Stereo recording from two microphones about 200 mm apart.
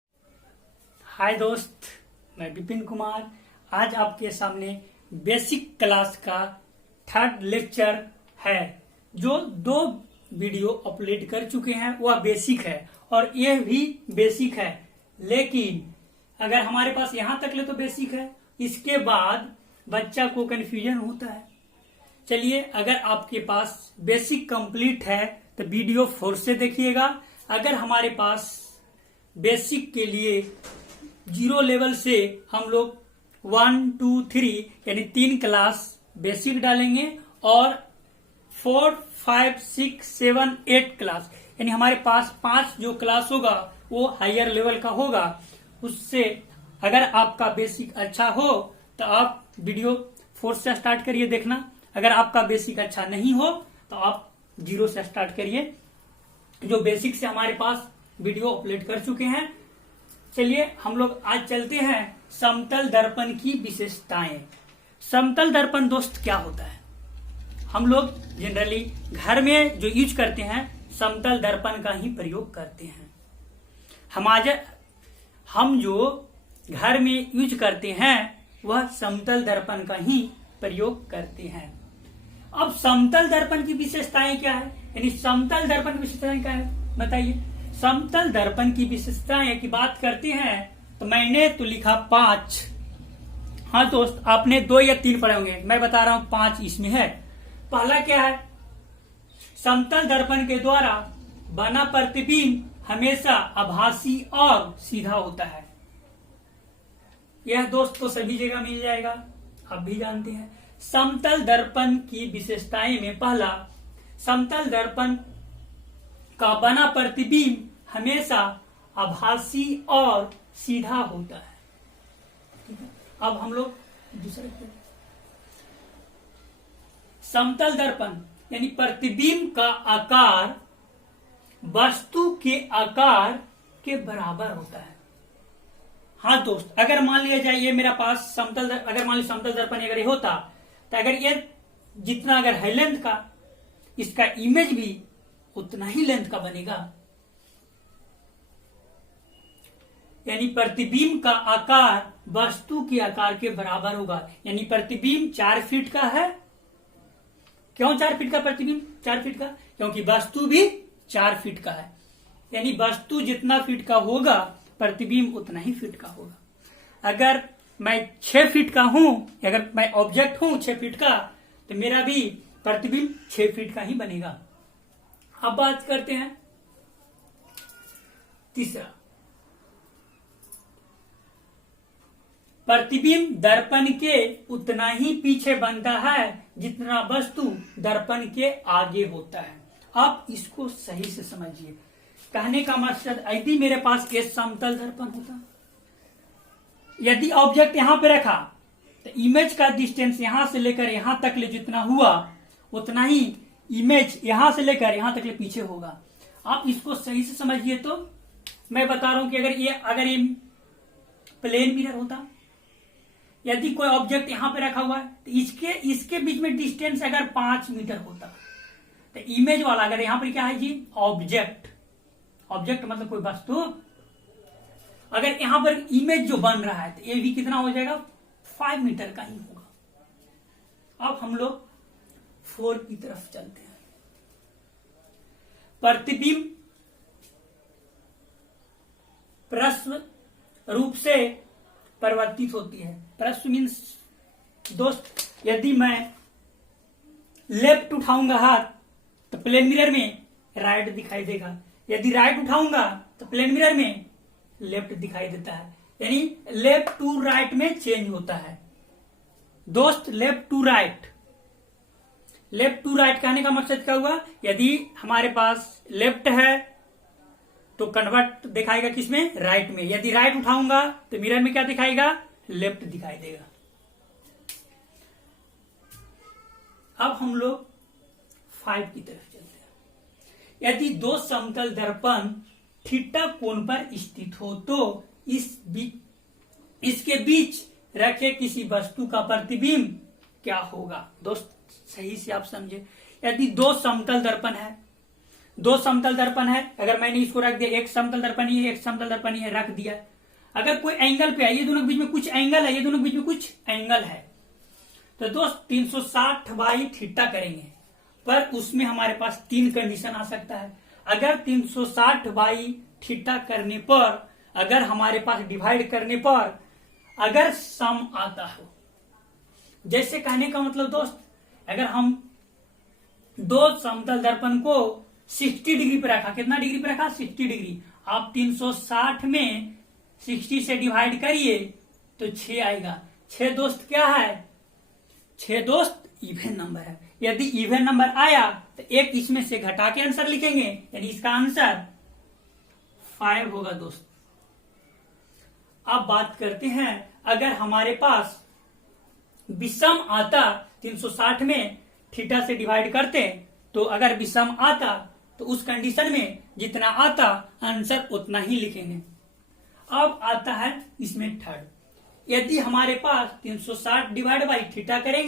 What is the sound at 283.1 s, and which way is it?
Speech, 5° left (ahead or behind).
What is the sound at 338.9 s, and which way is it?
Speech, 20° left (ahead or behind).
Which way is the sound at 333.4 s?
10° left (ahead or behind).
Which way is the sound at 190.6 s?
5° left (ahead or behind).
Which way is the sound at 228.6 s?
Centre (ahead or behind).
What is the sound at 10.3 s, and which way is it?
Speech, 30° left (ahead or behind).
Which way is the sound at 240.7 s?
5° left (ahead or behind).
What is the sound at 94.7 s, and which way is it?
Speech, 15° left (ahead or behind).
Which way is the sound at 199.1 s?
30° left (ahead or behind).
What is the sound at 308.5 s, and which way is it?
Speech, 35° left (ahead or behind).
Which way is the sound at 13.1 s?
Centre (ahead or behind).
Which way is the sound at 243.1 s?
30° left (ahead or behind).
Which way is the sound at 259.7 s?
20° left (ahead or behind).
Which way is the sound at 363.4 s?
35° left (ahead or behind).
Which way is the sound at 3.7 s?
20° left (ahead or behind).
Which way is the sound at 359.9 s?
10° left (ahead or behind).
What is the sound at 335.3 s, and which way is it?
Speech, 35° left (ahead or behind).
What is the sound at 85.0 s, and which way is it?
Speech, 10° left (ahead or behind).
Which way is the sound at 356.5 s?
25° left (ahead or behind).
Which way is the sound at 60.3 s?
5° left (ahead or behind).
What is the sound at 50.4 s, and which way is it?
Speech, 10° left (ahead or behind).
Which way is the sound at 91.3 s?
35° left (ahead or behind).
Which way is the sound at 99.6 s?
10° left (ahead or behind).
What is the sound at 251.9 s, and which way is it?
Speech, 15° left (ahead or behind).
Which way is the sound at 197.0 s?
30° left (ahead or behind).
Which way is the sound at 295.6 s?
10° left (ahead or behind).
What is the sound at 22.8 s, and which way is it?
Speech, 30° left (ahead or behind).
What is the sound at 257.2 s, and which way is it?
Speech, 10° left (ahead or behind).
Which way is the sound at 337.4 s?
Centre (ahead or behind).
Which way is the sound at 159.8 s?
30° left (ahead or behind).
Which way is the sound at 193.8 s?
10° left (ahead or behind).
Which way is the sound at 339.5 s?
30° left (ahead or behind).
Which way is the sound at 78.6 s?
15° left (ahead or behind).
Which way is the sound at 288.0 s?
15° left (ahead or behind).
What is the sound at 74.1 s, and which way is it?
Speech, centre (ahead or behind).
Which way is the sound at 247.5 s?
10° left (ahead or behind).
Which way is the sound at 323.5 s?
10° left (ahead or behind).